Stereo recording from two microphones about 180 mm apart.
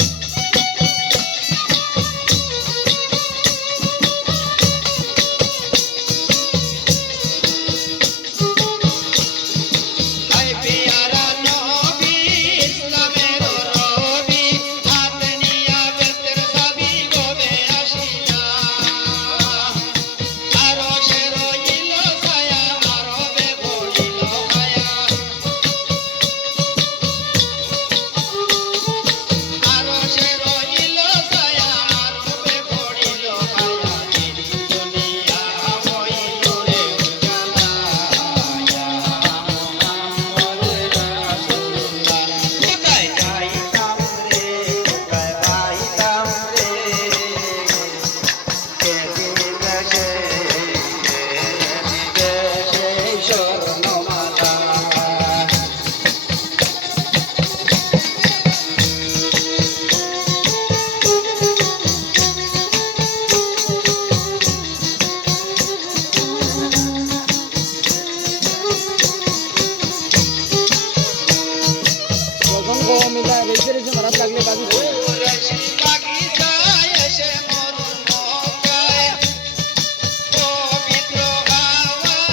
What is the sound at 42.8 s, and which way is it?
Music, 55° right (ahead or behind).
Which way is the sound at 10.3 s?
70° right (ahead or behind).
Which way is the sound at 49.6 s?
10° right (ahead or behind).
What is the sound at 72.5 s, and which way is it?
Music, 50° right (ahead or behind).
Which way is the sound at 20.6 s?
75° right (ahead or behind).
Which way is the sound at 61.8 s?
70° right (ahead or behind).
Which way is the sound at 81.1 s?
65° right (ahead or behind).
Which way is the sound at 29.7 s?
75° right (ahead or behind).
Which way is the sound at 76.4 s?
70° right (ahead or behind).